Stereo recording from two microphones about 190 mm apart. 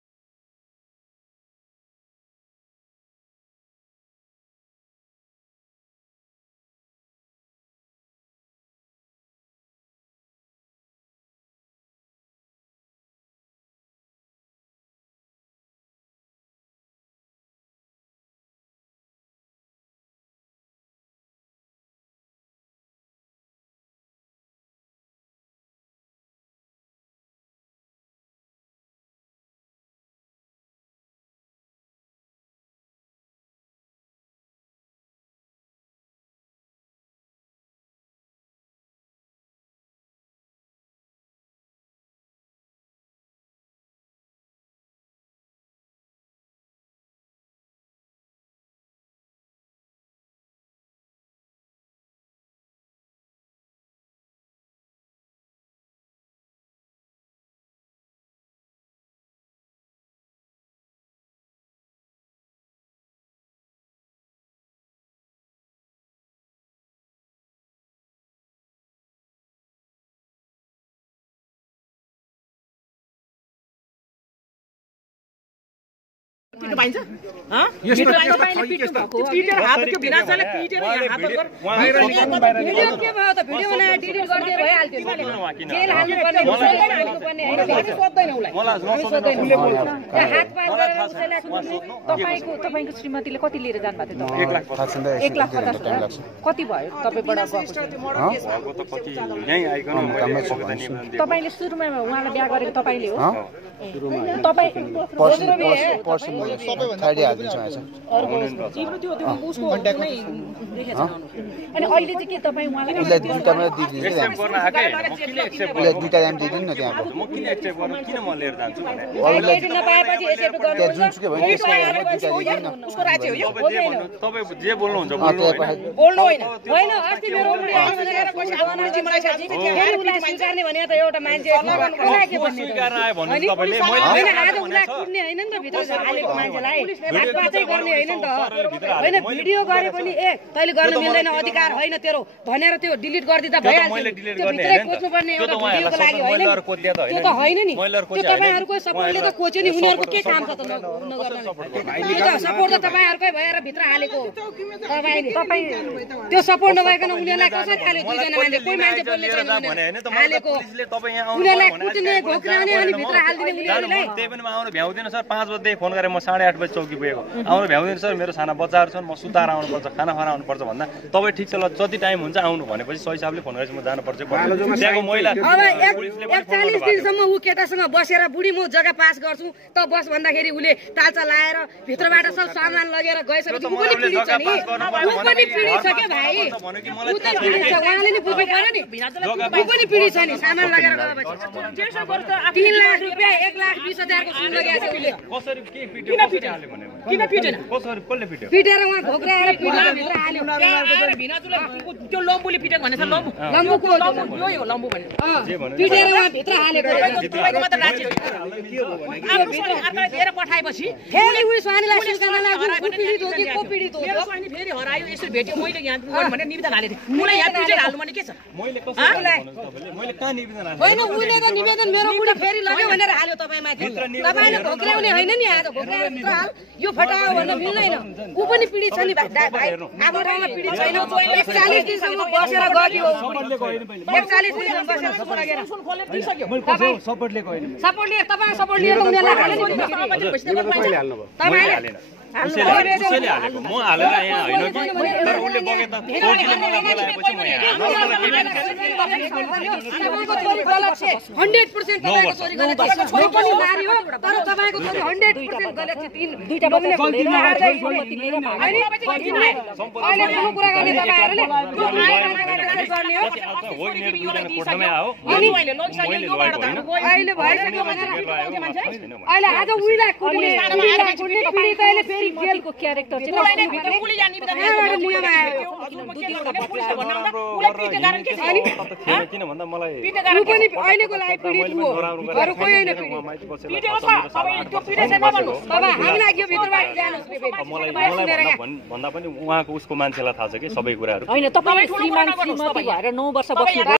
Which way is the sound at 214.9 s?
5° right (ahead or behind).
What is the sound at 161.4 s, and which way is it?
Speech, 55° left (ahead or behind).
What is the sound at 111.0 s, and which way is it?
A man's voice, 25° right (ahead or behind).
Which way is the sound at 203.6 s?
20° left (ahead or behind).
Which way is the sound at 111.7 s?
40° left (ahead or behind).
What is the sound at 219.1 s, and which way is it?
Speech, 10° left (ahead or behind).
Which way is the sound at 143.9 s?
Centre (ahead or behind).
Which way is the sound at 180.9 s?
65° left (ahead or behind).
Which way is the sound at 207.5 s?
5° left (ahead or behind).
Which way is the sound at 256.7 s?
15° left (ahead or behind).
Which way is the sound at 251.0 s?
25° left (ahead or behind).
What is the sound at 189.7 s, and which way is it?
A man's voice, 45° left (ahead or behind).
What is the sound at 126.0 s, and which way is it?
Speech, 50° left (ahead or behind).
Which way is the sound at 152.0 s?
50° left (ahead or behind).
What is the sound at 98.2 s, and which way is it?
A man's voice, 25° right (ahead or behind).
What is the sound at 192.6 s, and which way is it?
A man's voice, 80° left.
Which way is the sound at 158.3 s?
55° left (ahead or behind).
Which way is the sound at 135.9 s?
40° left (ahead or behind).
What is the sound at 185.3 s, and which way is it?
Speech, 60° left (ahead or behind).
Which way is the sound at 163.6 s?
10° right (ahead or behind).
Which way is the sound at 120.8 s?
20° right (ahead or behind).